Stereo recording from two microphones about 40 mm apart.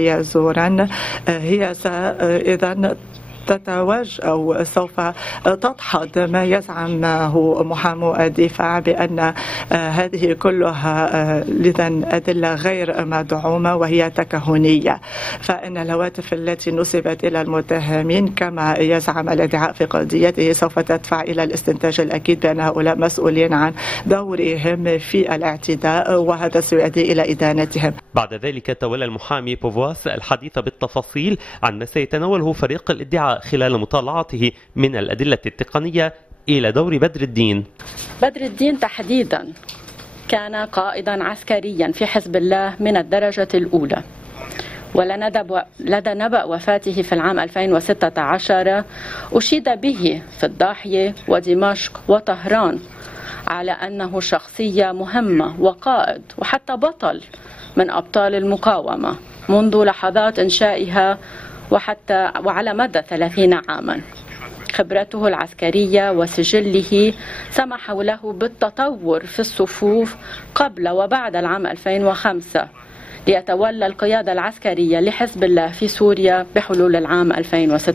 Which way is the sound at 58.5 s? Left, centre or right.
Left.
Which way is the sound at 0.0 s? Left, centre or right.
Left.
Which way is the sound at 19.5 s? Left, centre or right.
Left.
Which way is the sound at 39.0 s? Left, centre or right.
Left.